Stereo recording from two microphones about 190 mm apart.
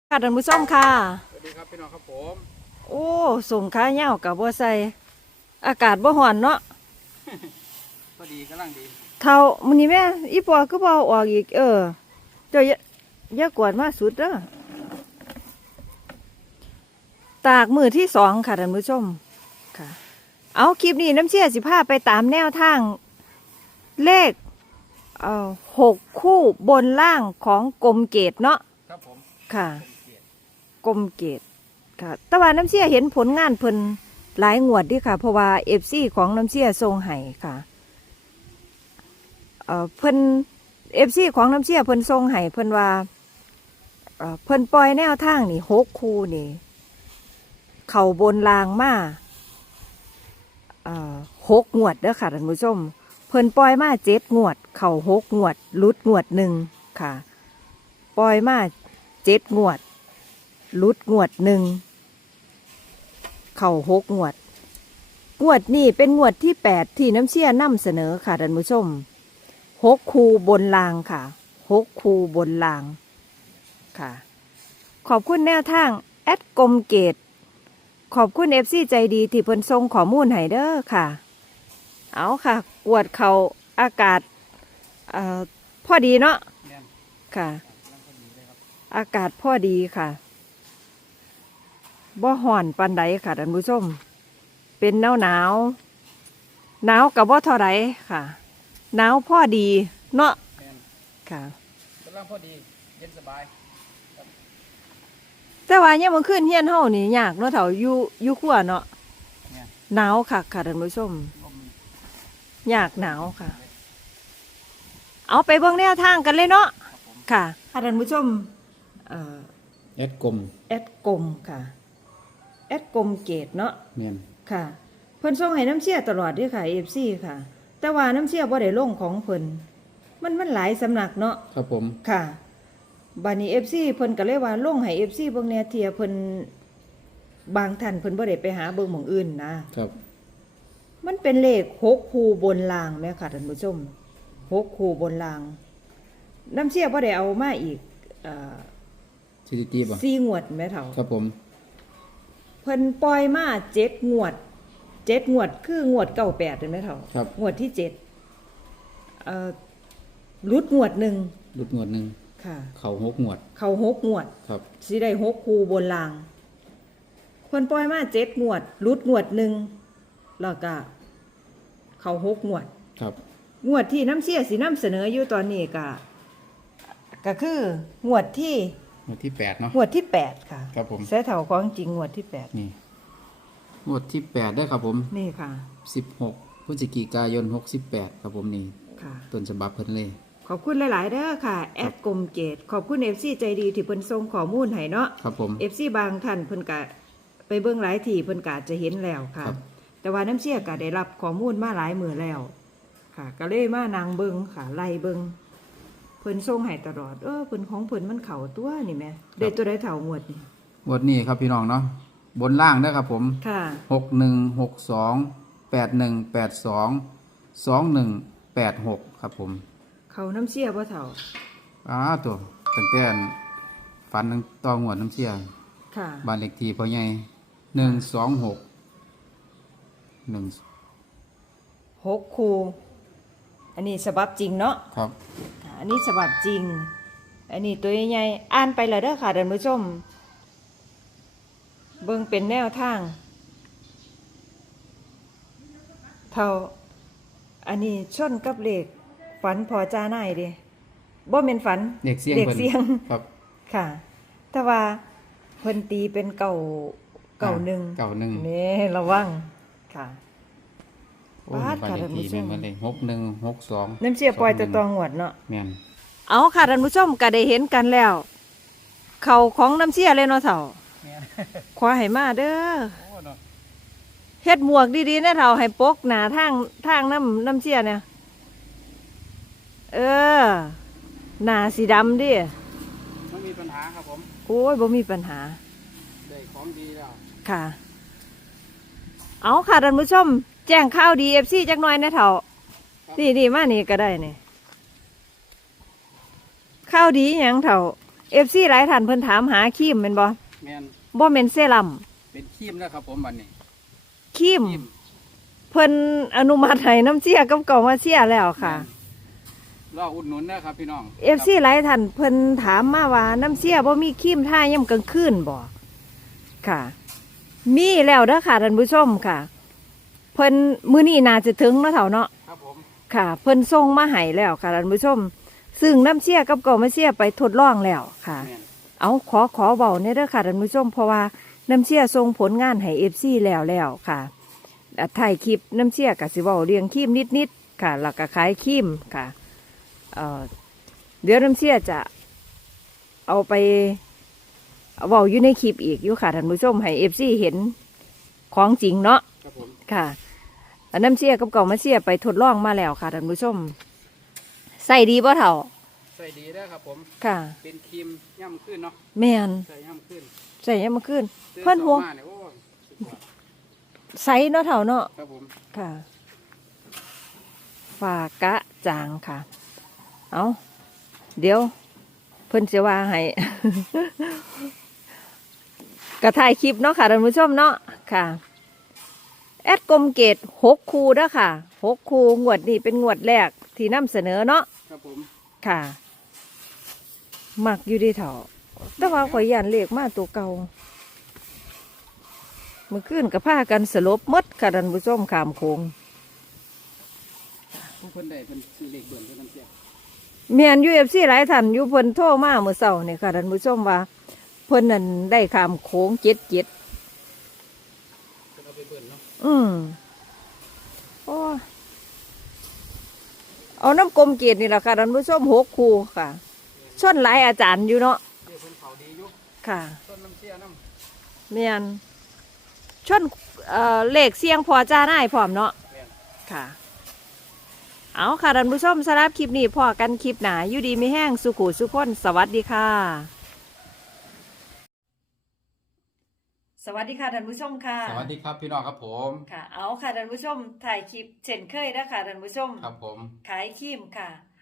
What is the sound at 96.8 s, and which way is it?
Speech, 10° left (ahead or behind).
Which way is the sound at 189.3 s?
20° left (ahead or behind).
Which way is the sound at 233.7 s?
Centre (ahead or behind).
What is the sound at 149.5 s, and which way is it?
Speech, 25° left (ahead or behind).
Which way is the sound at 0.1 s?
Centre (ahead or behind).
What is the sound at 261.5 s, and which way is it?
Speech, 40° left (ahead or behind).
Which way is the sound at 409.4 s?
15° left (ahead or behind).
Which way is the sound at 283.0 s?
30° right (ahead or behind).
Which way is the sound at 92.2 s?
5° left (ahead or behind).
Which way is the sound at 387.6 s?
10° left (ahead or behind).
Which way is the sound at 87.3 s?
5° left (ahead or behind).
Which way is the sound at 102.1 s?
10° right (ahead or behind).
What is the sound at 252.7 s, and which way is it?
Speech, 10° right (ahead or behind).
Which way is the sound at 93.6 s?
5° left (ahead or behind).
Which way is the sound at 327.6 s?
10° left (ahead or behind).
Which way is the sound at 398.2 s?
50° left (ahead or behind).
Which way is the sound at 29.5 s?
10° left (ahead or behind).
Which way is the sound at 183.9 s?
25° left (ahead or behind).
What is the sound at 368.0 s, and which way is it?
A woman's voice, 10° left (ahead or behind).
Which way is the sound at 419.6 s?
5° left (ahead or behind).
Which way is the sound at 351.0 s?
10° left (ahead or behind).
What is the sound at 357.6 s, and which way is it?
A woman's voice, 5° right (ahead or behind).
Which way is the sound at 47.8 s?
15° left (ahead or behind).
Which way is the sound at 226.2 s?
15° left (ahead or behind).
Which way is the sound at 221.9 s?
15° left (ahead or behind).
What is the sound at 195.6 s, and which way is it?
Speech, 5° right (ahead or behind).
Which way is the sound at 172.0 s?
Centre (ahead or behind).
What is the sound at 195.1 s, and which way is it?
Speech, 20° left (ahead or behind).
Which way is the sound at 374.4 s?
Centre (ahead or behind).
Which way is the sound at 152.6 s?
Centre (ahead or behind).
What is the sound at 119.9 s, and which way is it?
A man's voice, 30° left (ahead or behind).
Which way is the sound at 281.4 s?
5° left (ahead or behind).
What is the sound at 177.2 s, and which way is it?
A woman's voice, centre (ahead or behind).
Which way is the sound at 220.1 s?
5° right (ahead or behind).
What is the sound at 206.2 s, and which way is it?
Speech, 5° right (ahead or behind).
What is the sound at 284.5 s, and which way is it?
Speech, 10° left (ahead or behind).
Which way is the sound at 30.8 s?
10° left (ahead or behind).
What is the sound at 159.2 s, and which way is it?
A woman's voice, centre (ahead or behind).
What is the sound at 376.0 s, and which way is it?
Speech, centre (ahead or behind).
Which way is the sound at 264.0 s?
15° right (ahead or behind).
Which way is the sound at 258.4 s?
10° right (ahead or behind).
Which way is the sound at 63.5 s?
15° left (ahead or behind).